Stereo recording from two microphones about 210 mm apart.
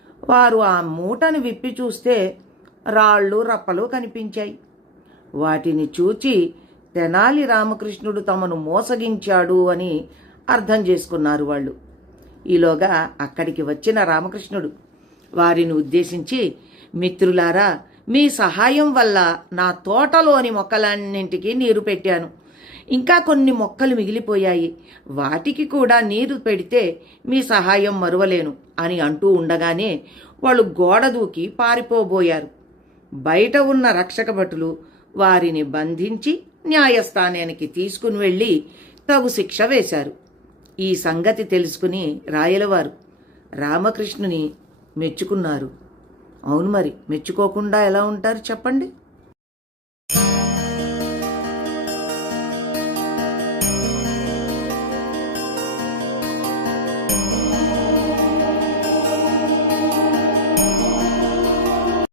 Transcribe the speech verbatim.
వారు ఆ మూటను విప్పి చూస్తే రాళ్ళు రప్పలు కనిపించాయి. వాటిని చూచి తెనాలి రామకృష్ణుడు తమను మోసగించాడు అని అర్థం చేసుకున్నారు వాళ్ళు. ఈలోగా అక్కడికి వచ్చిన రామకృష్ణుడు వారిని ఉద్దేశించి, మిత్రులారా, మీ సహాయం వల్ల నా తోటలోని మొక్కలన్నింటికీ నీరు పెట్టాను. ఇంకా కొన్ని మొక్కలు మిగిలిపోయాయి, వాటికి కూడా నీరు పెడితే మీ సహాయం మరువలేను అని అంటూ ఉండగానే వాళ్ళు గోడ దూకి పారిపోబోయారు. బయట ఉన్న రక్షక భటులు వారిని బంధించి న్యాయస్థానానికి తీసుకుని వెళ్ళి తగు శిక్ష వేశారు. ఈ సంగతి తెలుసుకుని రాయలవారు రామకృష్ణుని మెచ్చుకున్నారు. అవును మరి, మెచ్చుకోకుండా ఎలా ఉంటారు చెప్పండి?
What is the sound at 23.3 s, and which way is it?
Speech, centre (ahead or behind).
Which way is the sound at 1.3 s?
5° right (ahead or behind).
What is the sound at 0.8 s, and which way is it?
A woman's voice, 40° right (ahead or behind).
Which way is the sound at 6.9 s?
45° right (ahead or behind).